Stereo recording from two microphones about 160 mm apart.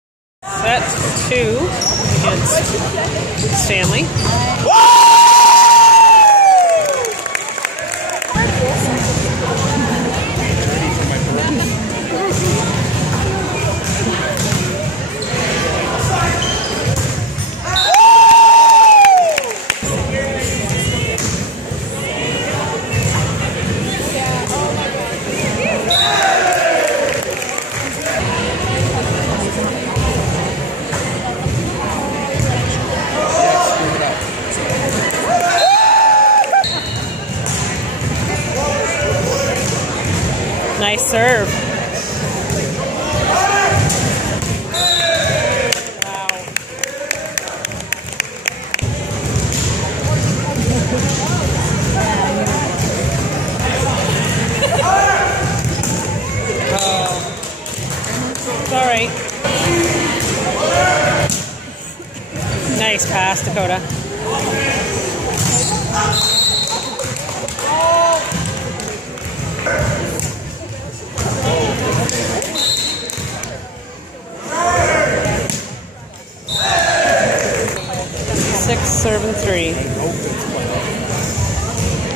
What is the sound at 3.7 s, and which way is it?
Speech, centre (ahead or behind).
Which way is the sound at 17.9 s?
45° left (ahead or behind).